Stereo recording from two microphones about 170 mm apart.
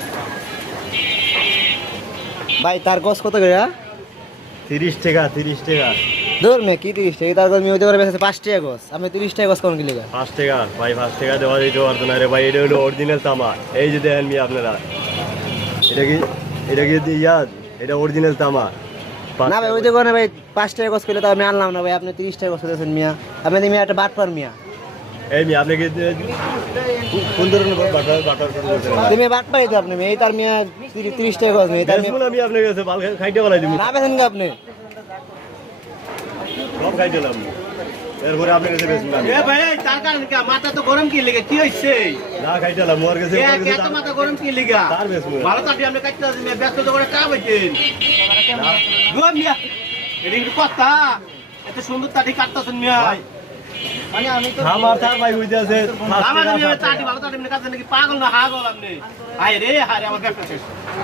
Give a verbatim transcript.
ভাই তার গছ কত করে? তিরিশ টাকা। তিরিশ টাকা ধর মে কি তিরিশ টাকা? তার গছ আমি ওইটা করে বেচেছি পাঁচ টাকা গছ। আমি তিরিশ টাকা গছ কোন কিলো? পাঁচ টাকা ভাই। পাঁচ টাকা দেওয়া দিতে পারতো না রে ভাই। এটা হলো অরিজিনাল তামা। এই যে দেখেন মি আপনারা, এটা কি এটা কি ইয়াদ? এটা অরিজিনাল তামা না ভাই। ওই দোকানে ভাই পাঁচ টাকা গছ কিলো, তো আমি আনলাম না ভাই। আপনি তিরিশ টাকা গছ দিয়েছেন মিয়া। আপনি মিয়া একটা বাটপার মিয়া। এই মিয়া আপনি কি কোন ধরনের বাটার বাটার করছেন? তুমি বাটপাই তো আপনি। এই তার মিয়া তিরিশ টাকা গছ মিয়া। তার মিয়া আমি আপনার কাছে বাল খাইতে বলাই দিমু না বেছেন কি আপনি? সব খাই দিলাম। এরপরে আপনার কাছে বেচুন আমি। এ ভাই তার কারণ কি? মাথা তো গরম কি লাগে? কি হইছে? না খাই দিলাম মোর কাছে। এ এত মাথা গরম কি লাগা? তার বেচুন ভালো তাটি আপনি কাটতে আছেন। ব্যস্ত তো করে কা হইছেন গো মিয়া? এডি কি কথা? এত সুন্দর তাটি কাটতাছেন মিয়া। মানে আমি তো আমার তার ভাই হইতে আছে। আমার তাটি ভালো তাটি আপনি কাটছেন নাকি? পাগল না হাগল আপনি? হায় রে হায় রে, আমার ব্যবসা শেষ।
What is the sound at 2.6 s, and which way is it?
Speech, 35° left (ahead or behind).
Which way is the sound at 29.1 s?
30° left (ahead or behind).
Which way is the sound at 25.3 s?
Centre (ahead or behind).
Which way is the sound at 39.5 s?
20° left (ahead or behind).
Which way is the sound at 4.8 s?
10° left (ahead or behind).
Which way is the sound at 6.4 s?
35° left (ahead or behind).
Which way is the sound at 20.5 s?
20° left (ahead or behind).